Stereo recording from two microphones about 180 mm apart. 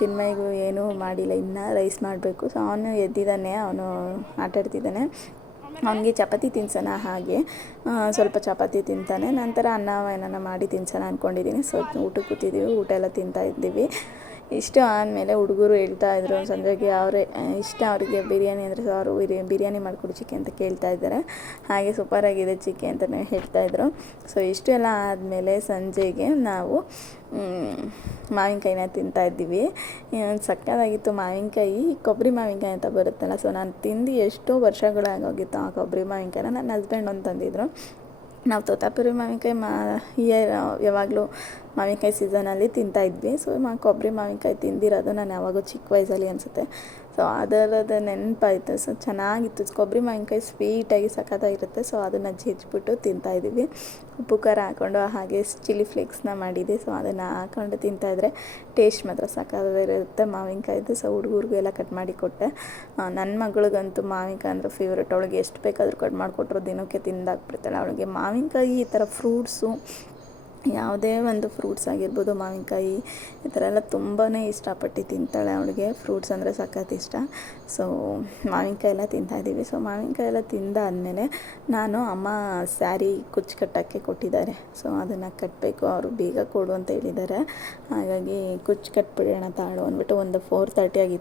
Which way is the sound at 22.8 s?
15° left (ahead or behind).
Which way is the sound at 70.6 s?
15° left (ahead or behind).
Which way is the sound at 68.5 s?
15° left (ahead or behind).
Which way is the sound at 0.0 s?
15° left (ahead or behind).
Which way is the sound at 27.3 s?
5° left (ahead or behind).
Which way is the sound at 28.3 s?
15° left (ahead or behind).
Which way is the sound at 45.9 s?
20° left (ahead or behind).